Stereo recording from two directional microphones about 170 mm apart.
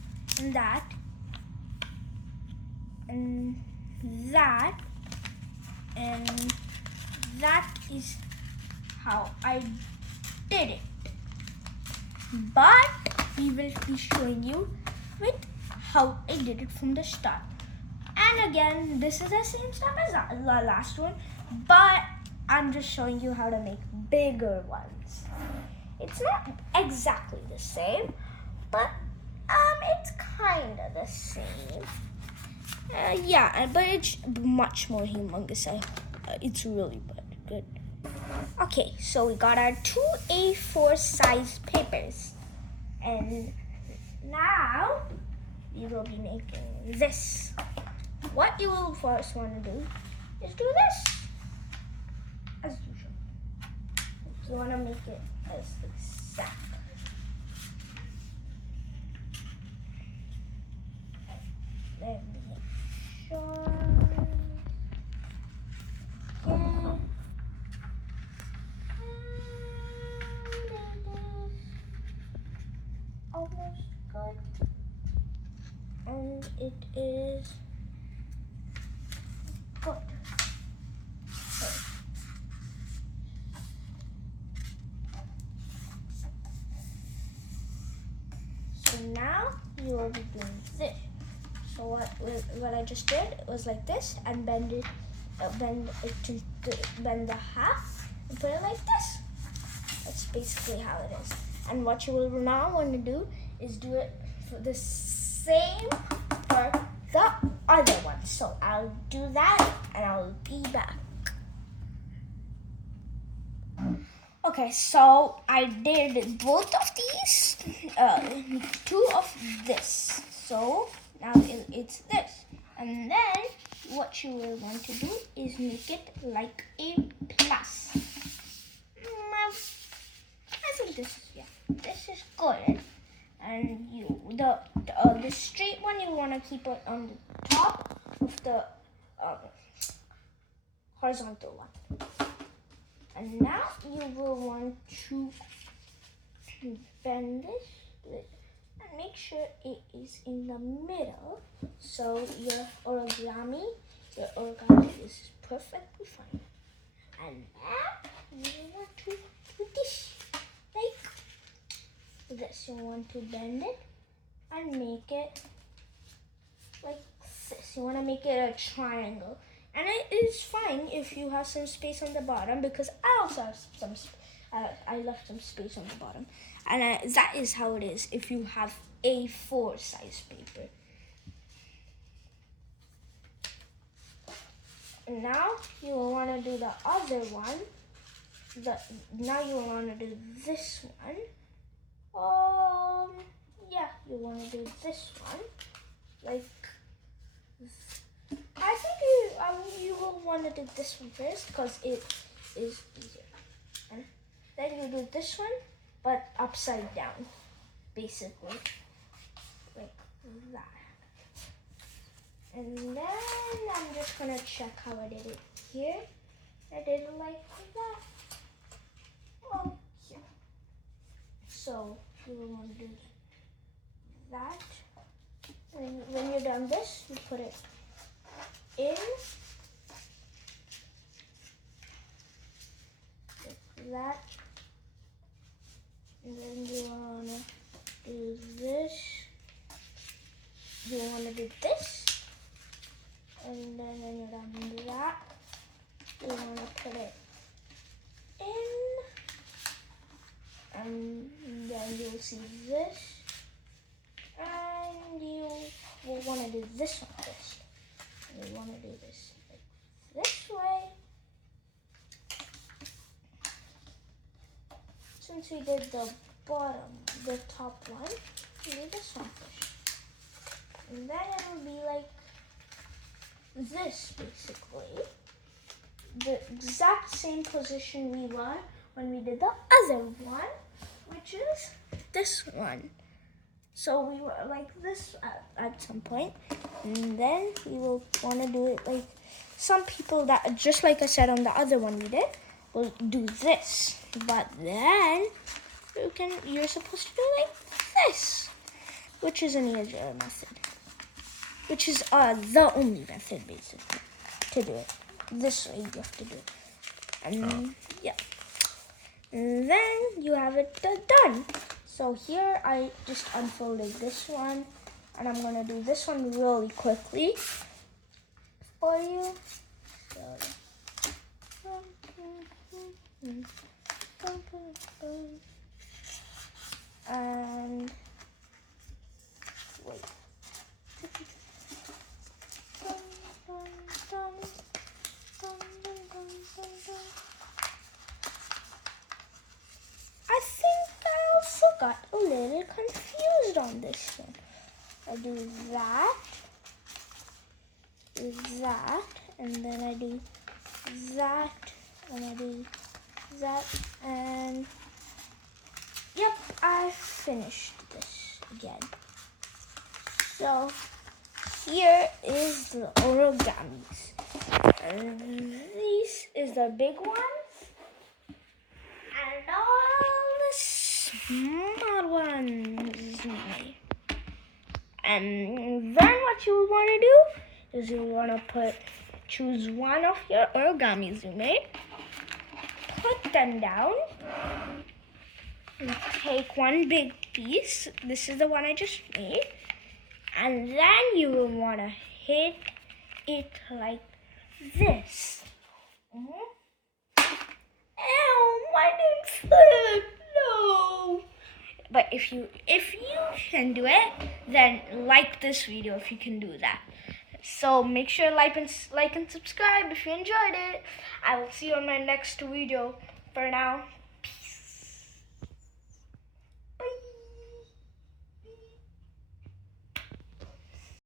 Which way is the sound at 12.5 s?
90° left.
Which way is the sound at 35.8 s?
25° left (ahead or behind).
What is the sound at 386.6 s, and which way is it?
Speech, 90° left.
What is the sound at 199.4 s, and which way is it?
A woman's voice, 55° left (ahead or behind).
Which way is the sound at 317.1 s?
70° left (ahead or behind).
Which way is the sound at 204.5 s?
60° left (ahead or behind).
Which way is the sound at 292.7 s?
40° left (ahead or behind).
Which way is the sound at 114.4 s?
55° left (ahead or behind).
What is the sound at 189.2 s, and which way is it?
A woman's voice, 55° left (ahead or behind).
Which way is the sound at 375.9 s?
25° left (ahead or behind).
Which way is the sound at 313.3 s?
45° left (ahead or behind).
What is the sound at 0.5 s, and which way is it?
A child's voice, 90° left.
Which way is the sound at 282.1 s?
75° left (ahead or behind).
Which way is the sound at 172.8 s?
45° left (ahead or behind).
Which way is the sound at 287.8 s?
40° left (ahead or behind).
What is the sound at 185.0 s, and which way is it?
A child's voice, 45° left (ahead or behind).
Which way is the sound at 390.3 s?
90° left.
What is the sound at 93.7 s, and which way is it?
Speech, 50° left (ahead or behind).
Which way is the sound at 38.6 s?
90° left.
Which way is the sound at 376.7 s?
70° left (ahead or behind).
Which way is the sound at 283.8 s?
70° left (ahead or behind).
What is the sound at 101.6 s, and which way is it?
Speech, 45° left (ahead or behind).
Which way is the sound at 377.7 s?
35° left (ahead or behind).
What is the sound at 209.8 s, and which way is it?
A woman's voice, 50° left (ahead or behind).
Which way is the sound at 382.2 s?
20° left (ahead or behind).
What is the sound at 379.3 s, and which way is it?
Speech, 70° left (ahead or behind).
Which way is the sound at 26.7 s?
40° left (ahead or behind).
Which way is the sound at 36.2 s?
45° left (ahead or behind).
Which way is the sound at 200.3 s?
70° left (ahead or behind).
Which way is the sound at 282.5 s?
60° left (ahead or behind).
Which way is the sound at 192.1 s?
60° left (ahead or behind).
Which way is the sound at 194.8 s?
55° left (ahead or behind).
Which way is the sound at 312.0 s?
60° left (ahead or behind).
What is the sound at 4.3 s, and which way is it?
A child's voice, 90° left.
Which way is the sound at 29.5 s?
20° left (ahead or behind).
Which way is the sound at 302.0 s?
50° left (ahead or behind).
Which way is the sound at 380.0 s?
90° left.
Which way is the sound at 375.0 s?
70° left (ahead or behind).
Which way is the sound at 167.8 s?
50° left (ahead or behind).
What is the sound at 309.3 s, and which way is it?
Speech, 65° left (ahead or behind).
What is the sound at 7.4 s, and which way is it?
A child's voice, 90° left.